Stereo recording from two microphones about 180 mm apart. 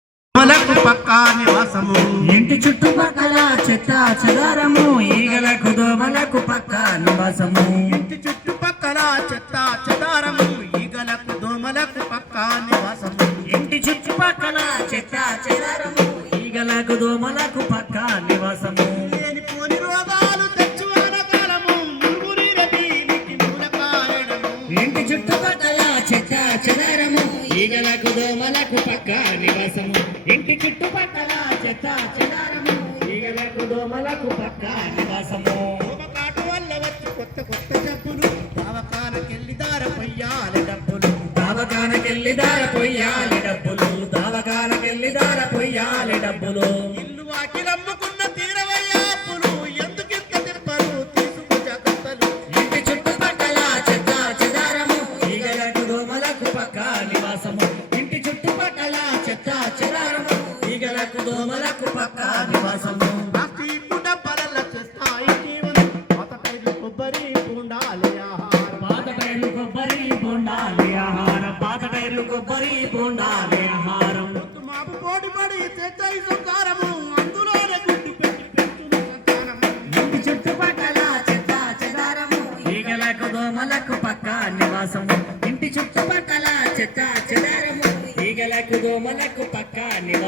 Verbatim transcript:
దోమలకు పక్కా నివాసము ఇంటి చుట్టుపక్కల చెత్త చెదారము ఈగలకు దోమలకు పక్కా నివాసము ఇంటి చుట్టుపక్కల చెత్త చెదారము ఈగలకు దోమలకు పక్కా నివాసము ఇంటి చుట్టుపక్కల చెత్త చెదారము ఈగలకు దోమలకు పక్కా నివాసము లేనిపోని రోగాలు తెచ్చువాన కాలము మురుగునీరు దీనికి మూల కారణము ఇంటి చుట్టుపక్కల చెత్త చెదారము ఈగలకు దోమలకు పక్కా నివాసము ఇంటి చుట్టుపక్కల చెత్త చెదారము ఈగలకు దోమలకు పక్కా నివాసము దోమకాటు వల్ల వచ్చి కొత్త కొత్త జబ్బులు దావకానకెళ్ళి దార పొయ్యాలి డబ్బులు దావకానకెళ్ళి దార పొయ్యాలి డబ్బులు దావకానకెళ్ళి దార పొయ్యాలి డబ్బులు ఇల్లు వాకిలమ్ముకున్న తీరవయ్యా అప్పులు ఎందుకింత తిప్పలు తీసుకు జాగ్రత్తలు ఇంటి చుట్టుపక్కల చెత్త చెదారము ఈగలకు దోమలకు పక్కా నివాసము ఇంటి చుట్టుపక్కల చెత్త చెదారము ఈగలకు దోమలకు పక్కా నివాసము ప్లాస్టిక్ డబ్బాల చేస్తాయి జీవనం పాత టైర్లు కొబ్బరి బొండాలి ఆహారం పాత టైర్లు కొబ్బరి బొండాలి ఆహారం పాత టైర్లు కొబ్బరి బొండాలి ఆహారం మాపు పోటీ పడి చేస్తాయి సంకారము అందులోనే గుడ్డు పెట్టి పెంచును సంతానము ఇంటి చుట్టుపక్కల చెత్త చెదారము ఈగలకు దోమలకు పక్కా నివాసము ఇంటి చుట్టుపక్కల చెత్త చెదారము ఈగలకు దోమలకు పక్కా నివాసము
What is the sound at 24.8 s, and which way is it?
Music, 5° left (ahead or behind).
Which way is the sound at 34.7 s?
25° right (ahead or behind).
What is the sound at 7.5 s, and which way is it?
Music, 15° right (ahead or behind).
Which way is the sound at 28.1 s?
40° left (ahead or behind).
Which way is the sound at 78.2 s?
45° right (ahead or behind).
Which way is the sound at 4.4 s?
15° right (ahead or behind).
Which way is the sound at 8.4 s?
15° left (ahead or behind).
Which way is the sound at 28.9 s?
45° left (ahead or behind).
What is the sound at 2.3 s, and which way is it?
Music, 20° right (ahead or behind).